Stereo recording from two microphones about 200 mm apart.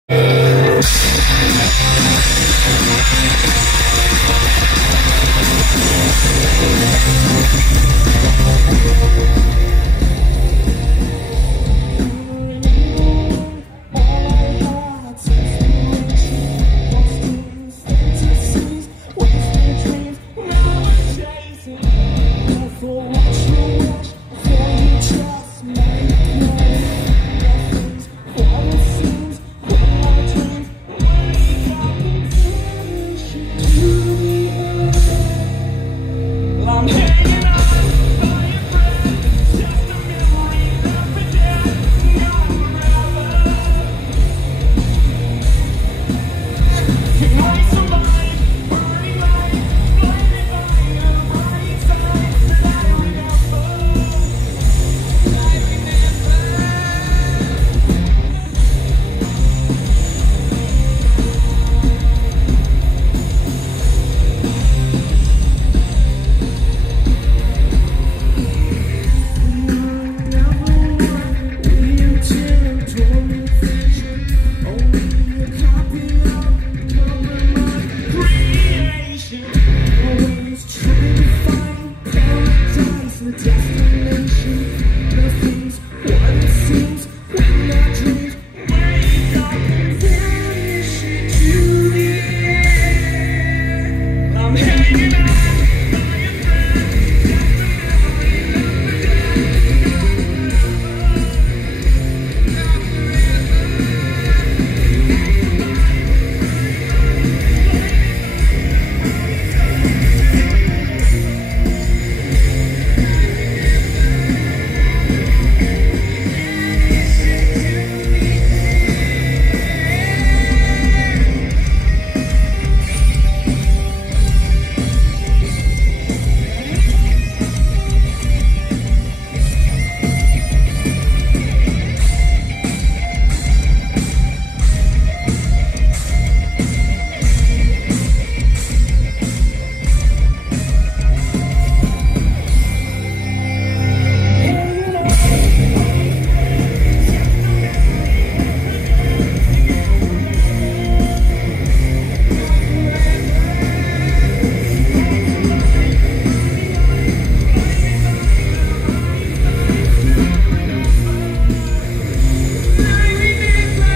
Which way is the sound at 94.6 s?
50° right (ahead or behind).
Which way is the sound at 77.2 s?
45° right (ahead or behind).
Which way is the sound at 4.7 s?
70° right (ahead or behind).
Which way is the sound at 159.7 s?
50° right (ahead or behind).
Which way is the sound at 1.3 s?
75° right (ahead or behind).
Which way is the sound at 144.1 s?
45° right (ahead or behind).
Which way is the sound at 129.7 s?
40° right (ahead or behind).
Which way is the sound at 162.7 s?
50° right (ahead or behind).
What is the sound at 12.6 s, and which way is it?
Music, 70° right (ahead or behind).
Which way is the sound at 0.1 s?
40° right (ahead or behind).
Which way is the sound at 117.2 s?
40° right (ahead or behind).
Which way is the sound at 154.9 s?
45° right (ahead or behind).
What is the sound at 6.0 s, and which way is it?
Music, 40° right (ahead or behind).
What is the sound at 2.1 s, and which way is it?
Music, 40° right (ahead or behind).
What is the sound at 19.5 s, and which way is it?
Music, 70° right (ahead or behind).